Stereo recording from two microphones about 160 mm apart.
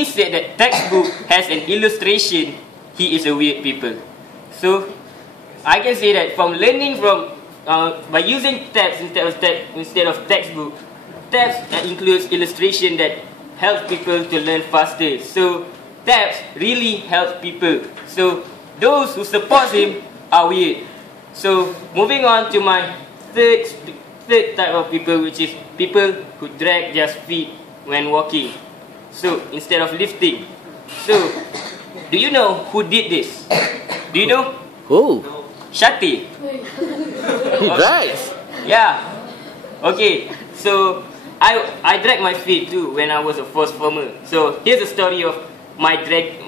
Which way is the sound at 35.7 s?
Centre (ahead or behind).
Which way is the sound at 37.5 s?
20° right (ahead or behind).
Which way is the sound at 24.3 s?
15° left (ahead or behind).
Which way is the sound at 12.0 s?
10° left (ahead or behind).